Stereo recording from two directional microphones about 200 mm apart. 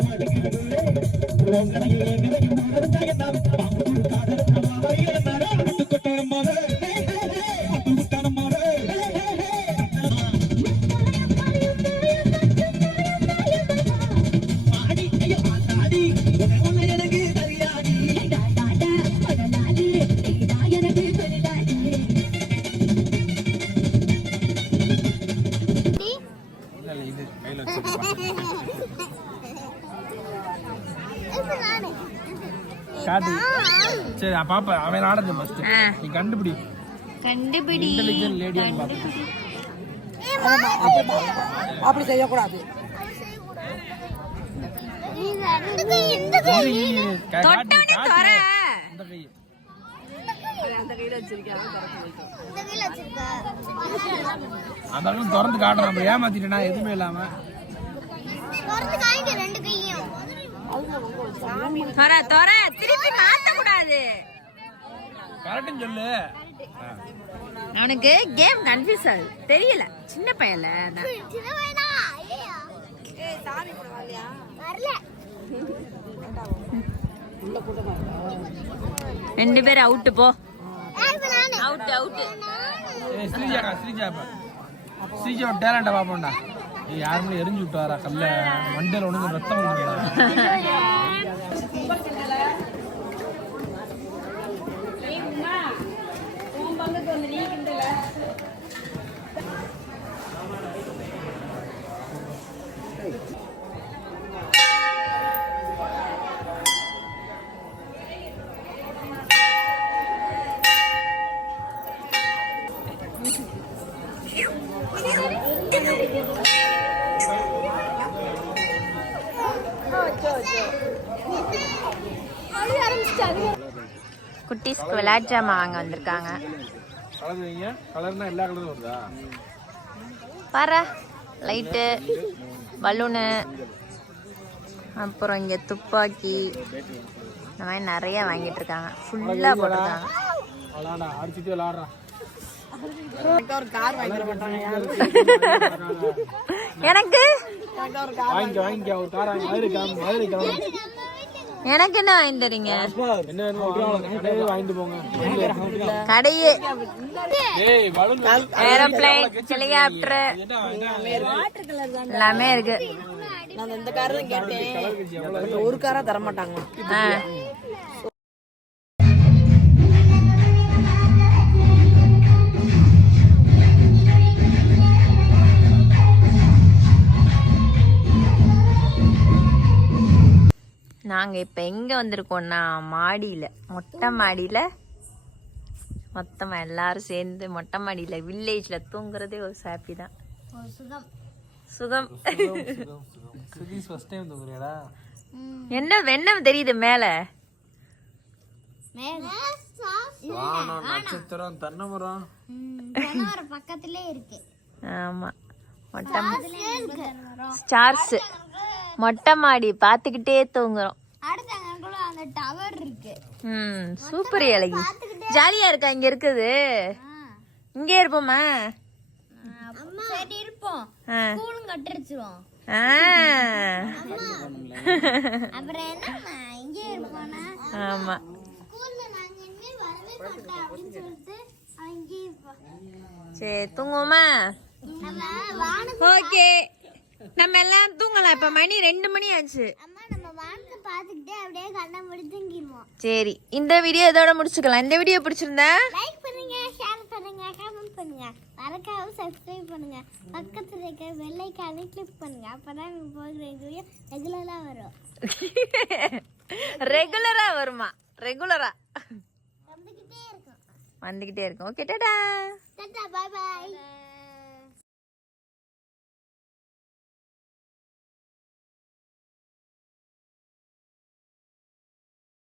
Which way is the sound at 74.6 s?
10° left (ahead or behind).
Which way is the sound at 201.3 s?
5° right (ahead or behind).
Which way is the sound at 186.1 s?
15° left (ahead or behind).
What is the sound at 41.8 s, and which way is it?
Speech, 25° right (ahead or behind).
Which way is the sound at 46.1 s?
Centre (ahead or behind).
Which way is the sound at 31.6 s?
15° left (ahead or behind).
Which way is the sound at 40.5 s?
Centre (ahead or behind).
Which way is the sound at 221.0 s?
15° left (ahead or behind).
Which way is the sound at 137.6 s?
15° left (ahead or behind).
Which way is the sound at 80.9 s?
15° left (ahead or behind).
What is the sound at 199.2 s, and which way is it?
A child's voice, 20° right (ahead or behind).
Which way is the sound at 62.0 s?
50° left (ahead or behind).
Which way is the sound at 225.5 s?
Centre (ahead or behind).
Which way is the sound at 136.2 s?
15° left (ahead or behind).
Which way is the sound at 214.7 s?
10° right (ahead or behind).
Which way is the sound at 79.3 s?
60° left (ahead or behind).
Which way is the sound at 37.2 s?
40° left (ahead or behind).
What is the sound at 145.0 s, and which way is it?
A woman's voice, 10° left (ahead or behind).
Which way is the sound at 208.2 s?
30° left (ahead or behind).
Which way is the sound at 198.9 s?
5° left (ahead or behind).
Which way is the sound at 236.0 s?
40° left (ahead or behind).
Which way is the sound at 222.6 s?
15° left (ahead or behind).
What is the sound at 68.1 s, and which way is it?
Speech, 55° left (ahead or behind).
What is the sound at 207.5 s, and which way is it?
A woman's voice, 10° left (ahead or behind).